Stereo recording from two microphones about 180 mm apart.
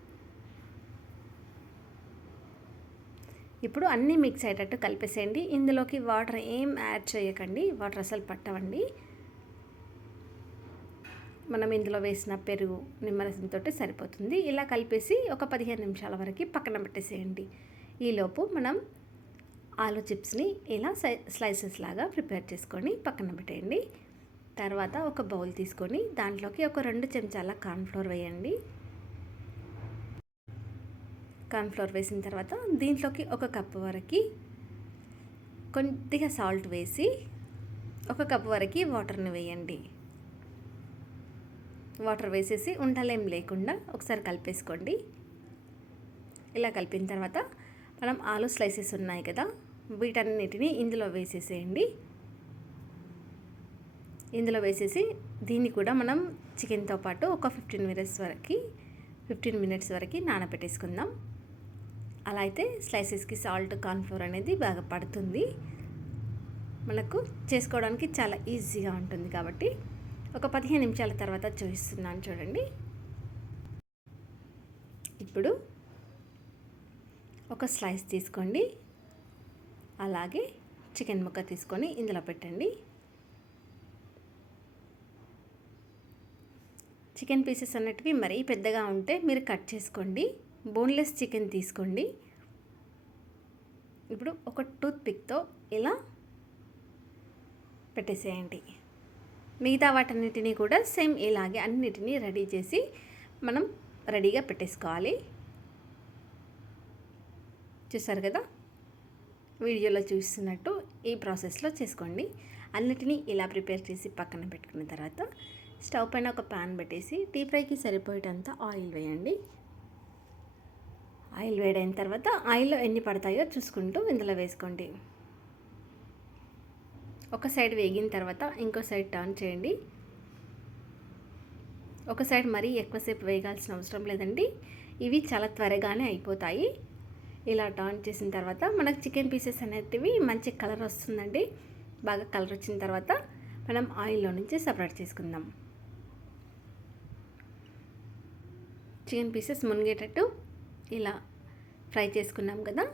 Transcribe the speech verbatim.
ఇప్పుడు అన్నీ మిక్స్ అయ్యేటట్టు కలిపేసేయండి. ఇందులోకి వాటర్ ఏం యాడ్ చేయకండి, వాటర్ అసలు పట్టవండి. మనం ఇందులో వేసిన పెరుగు నిమ్మరసంతో సరిపోతుంది. ఇలా కలిపేసి ఒక పదిహేను నిమిషాల వరకు పక్కన పెట్టేసేయండి. ఈలోపు మనం ఆలూ చిప్స్ని ఇలా స్లైసెస్ లాగా ప్రిపేర్ చేసుకొని పక్కన పెట్టేయండి. తర్వాత ఒక బౌల్ తీసుకొని దాంట్లోకి ఒక రెండు చెంచాల కార్న్ఫ్లోర్ వేయండి. కార్న్ఫ్లోర్ వేసిన తర్వాత దీంట్లోకి ఒక కప్పు వరకు కొద్దిగా సాల్ట్ వేసి ఒక కప్పు వరకు వాటర్ని వేయండి. వాటర్ వేసేసి ఉండలేం లేకుండా ఒకసారి కలిపేసుకోండి. ఇలా కలిపిన తర్వాత మనం ఆలూ స్లైసెస్ ఉన్నాయి కదా, వీటన్నిటిని ఇందులో వేసేసేయండి. ఇందులో వేసేసి దీన్ని కూడా మనం చికెన్తో పాటు ఒక ఫిఫ్టీన్ మినిట్స్ వరకు ఫిఫ్టీన్ మినిట్స్ వరకు నానబెట్టేసుకుందాం. అలా అయితే స్లైసెస్కి సాల్ట్ కార్న్ఫ్లోర్ అనేది బాగా పడుతుంది. మనకు చేసుకోవడానికి చాలా ఈజీగా ఉంటుంది. కాబట్టి ఒక పదిహేను నిమిషాల తర్వాత చూపిస్తున్నాను చూడండి. ఇప్పుడు ఒక స్లైస్ తీసుకోండి, అలాగే చికెన్ ముక్క తీసుకొని ఇందులో పెట్టండి. చికెన్ పీసెస్ అన్నటివి మరీ పెద్దగా ఉంటే మీరు కట్ చేసుకోండి. బోన్లెస్ చికెన్ తీసుకోండి. ఇప్పుడు ఒక టూత్ పిక్తో ఇలా పెట్టేసేయండి. మిగతా వాటన్నిటిని కూడా సేమ్ ఇలాగే అన్నిటినీ రెడీ చేసి మనం రెడీగా పెట్టేసుకోవాలి. చూసారు కదా, వీడియోలో చూస్తున్నట్టు ఈ ప్రాసెస్లో చేసుకోండి. అన్నిటినీ ఇలా ప్రిపేర్ చేసి పక్కన పెట్టుకున్న తర్వాత స్టవ్ పైన ఒక ప్యాన్ పెట్టేసి డీప్ ఫ్రైకి సరిపోయేటంత ఆయిల్ వేయండి. ఆయిల్ వేడైన తర్వాత ఆయిల్లో ఎన్ని పడతాయో చూసుకుంటూ ఇందులో వేసుకోండి. ఒక సైడ్ వేగిన తర్వాత ఇంకో సైడ్ టర్న్ చేయండి. ఒక సైడ్ మరీ ఎక్కువసేపు వేగాల్సిన అవసరం లేదండి, ఇవి చాలా త్వరగానే అయిపోతాయి. ఇలా టర్న్ చేసిన తర్వాత మనకు చికెన్ పీసెస్ అనేటివి మంచి కలర్ వస్తుందండి. బాగా కలర్ వచ్చిన తర్వాత మనం ఆయిల్లో నుంచి సపరేట్ చేసుకుందాం. చికెన్ పీసెస్ మునిగేటట్టు ఇలా ఫ్రై చేసుకున్నాం కదా,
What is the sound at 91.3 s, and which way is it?
A woman's voice, 50° left (ahead or behind).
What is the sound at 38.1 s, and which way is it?
A woman's voice, 5° right (ahead or behind).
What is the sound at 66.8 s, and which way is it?
A woman's voice, 5° right (ahead or behind).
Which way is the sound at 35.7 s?
5° right (ahead or behind).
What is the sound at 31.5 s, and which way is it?
A woman's voice, 5° right (ahead or behind).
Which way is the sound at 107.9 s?
5° right (ahead or behind).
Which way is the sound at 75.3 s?
10° right (ahead or behind).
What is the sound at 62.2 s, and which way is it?
A woman's voice, 10° right (ahead or behind).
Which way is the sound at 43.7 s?
5° right (ahead or behind).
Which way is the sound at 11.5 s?
5° right (ahead or behind).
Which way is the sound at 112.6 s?
5° right (ahead or behind).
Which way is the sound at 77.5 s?
5° right (ahead or behind).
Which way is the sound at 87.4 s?
5° right (ahead or behind).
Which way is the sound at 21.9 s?
5° right (ahead or behind).